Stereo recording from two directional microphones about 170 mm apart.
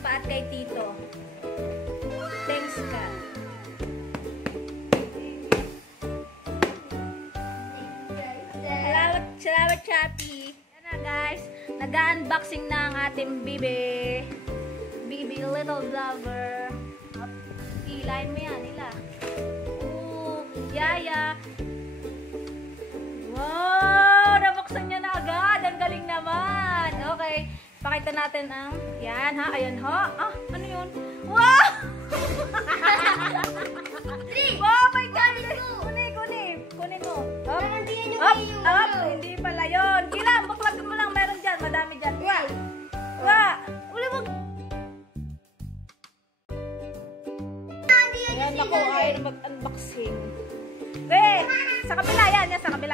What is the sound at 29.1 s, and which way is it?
A woman's voice, 5° left (ahead or behind).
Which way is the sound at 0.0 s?
60° left (ahead or behind).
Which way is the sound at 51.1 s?
15° left (ahead or behind).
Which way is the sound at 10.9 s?
5° left (ahead or behind).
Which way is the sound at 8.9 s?
45° left (ahead or behind).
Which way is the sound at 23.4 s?
10° left (ahead or behind).